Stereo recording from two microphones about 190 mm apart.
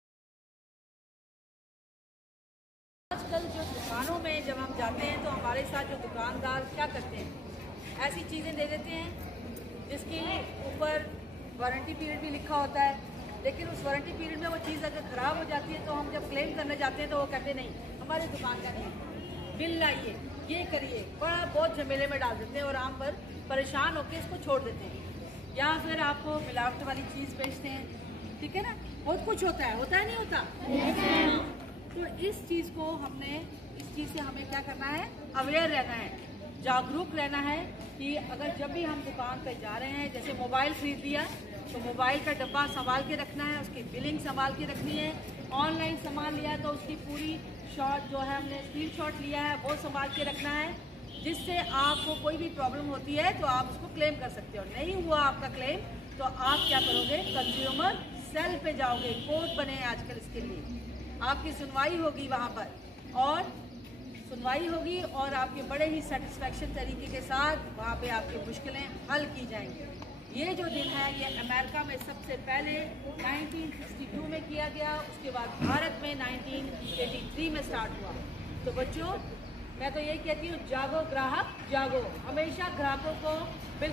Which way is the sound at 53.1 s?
Centre (ahead or behind).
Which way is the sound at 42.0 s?
5° left (ahead or behind).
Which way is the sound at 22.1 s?
Centre (ahead or behind).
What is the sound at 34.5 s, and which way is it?
A woman's voice, 10° right (ahead or behind).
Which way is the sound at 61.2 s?
Centre (ahead or behind).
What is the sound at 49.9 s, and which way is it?
Speech, centre (ahead or behind).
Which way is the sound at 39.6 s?
10° left (ahead or behind).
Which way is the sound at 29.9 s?
70° right (ahead or behind).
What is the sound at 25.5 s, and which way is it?
A woman's voice, 5° left (ahead or behind).